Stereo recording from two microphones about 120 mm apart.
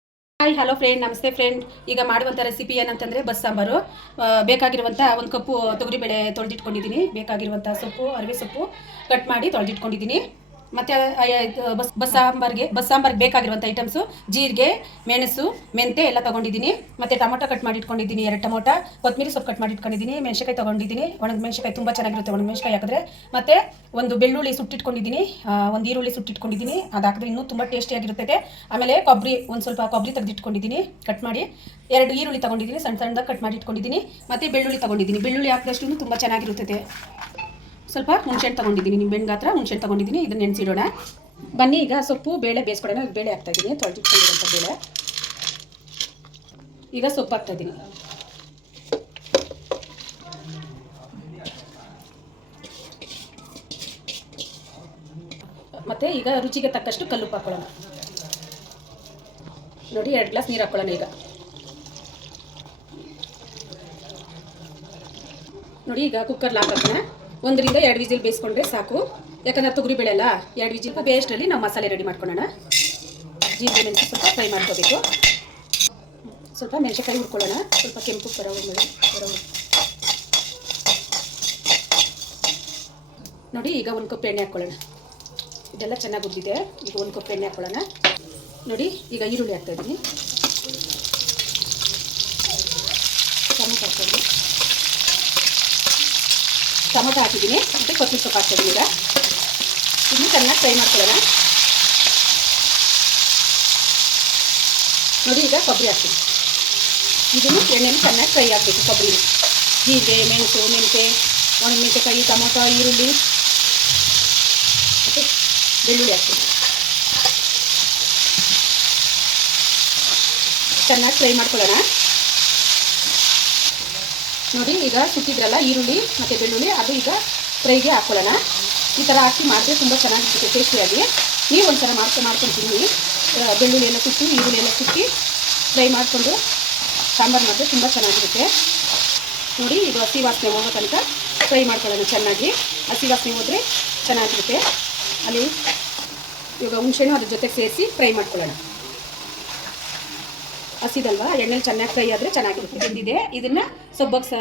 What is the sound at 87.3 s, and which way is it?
Speech, 25° left (ahead or behind).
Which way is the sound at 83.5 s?
40° left (ahead or behind).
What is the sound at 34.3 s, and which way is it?
Speech, 90° left.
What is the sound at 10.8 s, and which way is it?
Speech, 85° left.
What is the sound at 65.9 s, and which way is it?
A woman's voice, 55° left (ahead or behind).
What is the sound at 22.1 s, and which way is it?
Speech, 45° left (ahead or behind).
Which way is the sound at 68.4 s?
55° left (ahead or behind).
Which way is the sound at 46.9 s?
55° left (ahead or behind).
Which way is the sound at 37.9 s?
60° left (ahead or behind).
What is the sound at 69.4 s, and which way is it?
A woman's voice, 70° left (ahead or behind).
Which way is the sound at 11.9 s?
40° left (ahead or behind).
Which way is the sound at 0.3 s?
55° left (ahead or behind).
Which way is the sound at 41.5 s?
45° left (ahead or behind).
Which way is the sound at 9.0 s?
50° left (ahead or behind).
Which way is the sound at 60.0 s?
50° left (ahead or behind).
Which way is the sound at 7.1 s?
50° left (ahead or behind).